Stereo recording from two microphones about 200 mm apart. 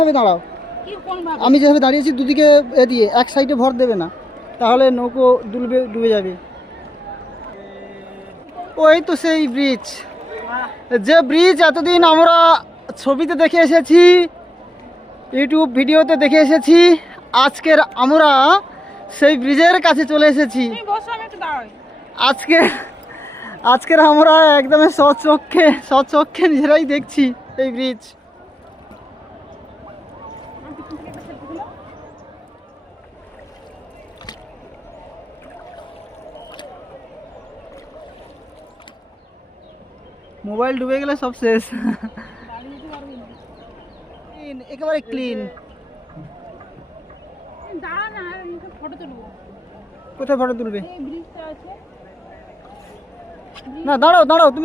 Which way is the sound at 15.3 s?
10° left (ahead or behind).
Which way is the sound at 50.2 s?
10° left (ahead or behind).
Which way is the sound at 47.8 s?
55° left (ahead or behind).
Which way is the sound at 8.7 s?
5° left (ahead or behind).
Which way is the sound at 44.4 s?
Centre (ahead or behind).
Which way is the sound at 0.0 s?
30° left (ahead or behind).